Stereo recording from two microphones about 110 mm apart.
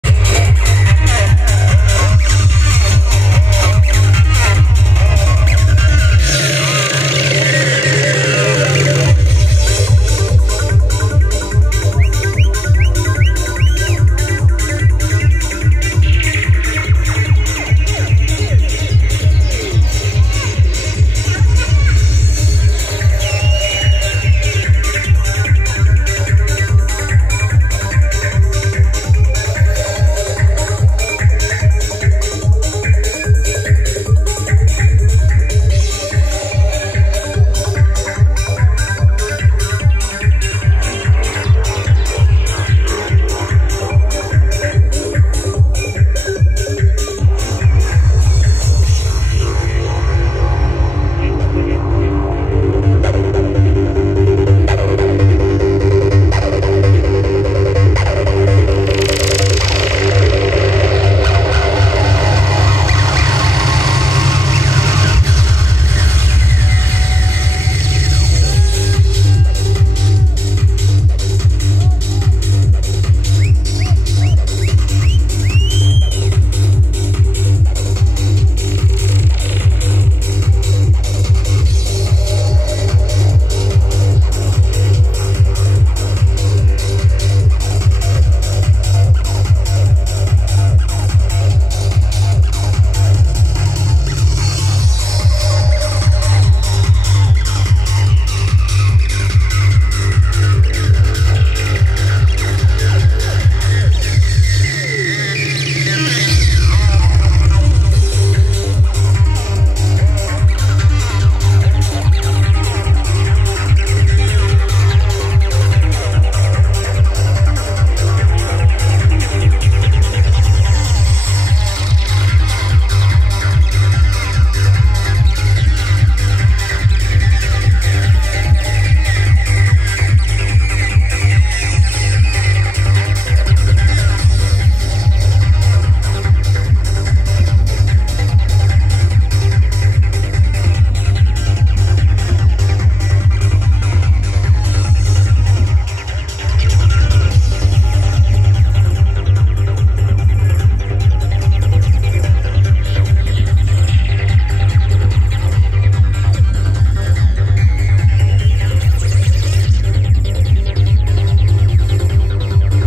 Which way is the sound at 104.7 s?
25° right (ahead or behind).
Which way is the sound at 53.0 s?
20° right (ahead or behind).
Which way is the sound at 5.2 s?
20° right (ahead or behind).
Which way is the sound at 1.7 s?
25° right (ahead or behind).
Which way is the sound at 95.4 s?
30° right (ahead or behind).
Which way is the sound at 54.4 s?
20° right (ahead or behind).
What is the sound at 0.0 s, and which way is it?
Music, 15° right (ahead or behind).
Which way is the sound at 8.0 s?
55° right (ahead or behind).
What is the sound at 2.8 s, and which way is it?
Music, 70° right (ahead or behind).